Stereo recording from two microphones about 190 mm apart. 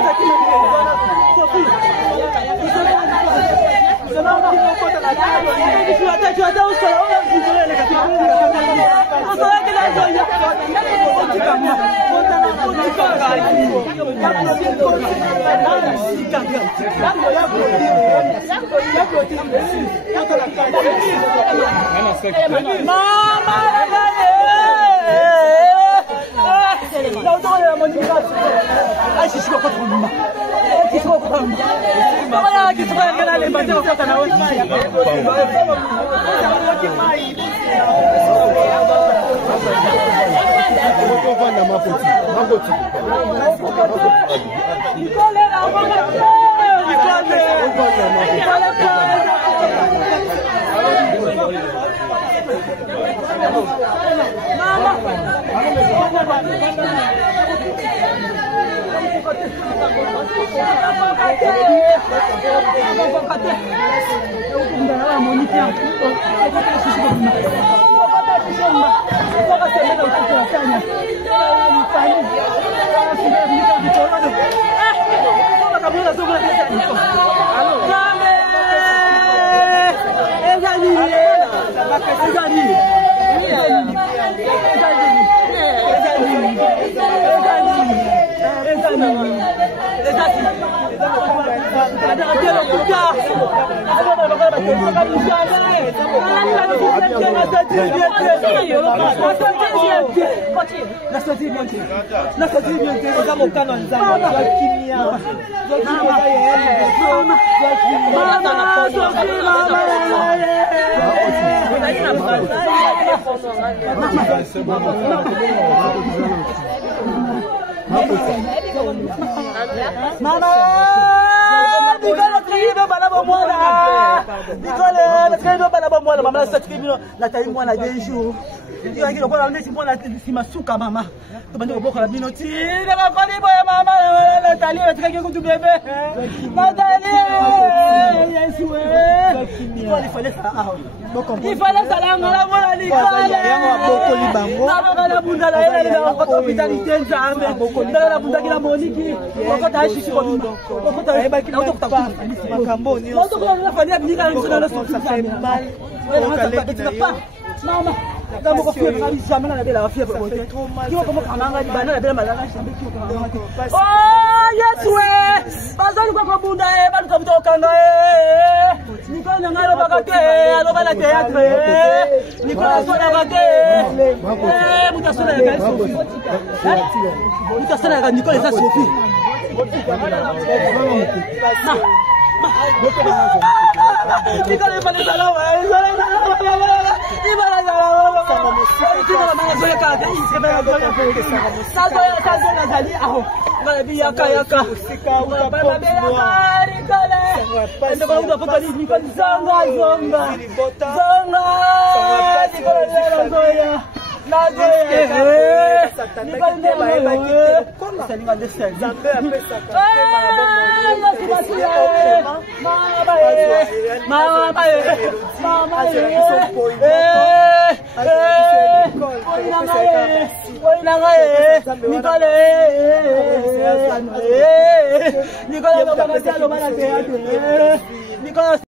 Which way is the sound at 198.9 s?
10° right (ahead or behind).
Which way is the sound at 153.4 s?
15° right (ahead or behind).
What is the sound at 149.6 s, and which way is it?
Speech, 5° right (ahead or behind).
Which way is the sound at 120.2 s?
10° left (ahead or behind).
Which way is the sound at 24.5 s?
Centre (ahead or behind).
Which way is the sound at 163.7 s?
10° right (ahead or behind).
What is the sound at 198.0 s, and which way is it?
Speech, 5° left (ahead or behind).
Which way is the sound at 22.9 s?
5° left (ahead or behind).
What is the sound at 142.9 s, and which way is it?
Speech, 20° left (ahead or behind).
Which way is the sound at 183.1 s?
Centre (ahead or behind).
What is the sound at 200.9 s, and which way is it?
Speech, 15° right (ahead or behind).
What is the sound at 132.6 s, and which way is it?
Speech, 5° left (ahead or behind).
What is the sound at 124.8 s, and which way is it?
Speech, 10° left (ahead or behind).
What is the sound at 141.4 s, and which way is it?
A man's voice, centre (ahead or behind).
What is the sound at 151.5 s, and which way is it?
A man's voice, 5° right (ahead or behind).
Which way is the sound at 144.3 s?
15° left (ahead or behind).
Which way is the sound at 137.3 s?
10° left (ahead or behind).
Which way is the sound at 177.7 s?
Centre (ahead or behind).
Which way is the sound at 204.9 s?
10° right (ahead or behind).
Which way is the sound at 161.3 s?
10° right (ahead or behind).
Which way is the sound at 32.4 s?
Centre (ahead or behind).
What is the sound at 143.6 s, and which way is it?
A man's voice, centre (ahead or behind).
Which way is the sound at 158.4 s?
20° right (ahead or behind).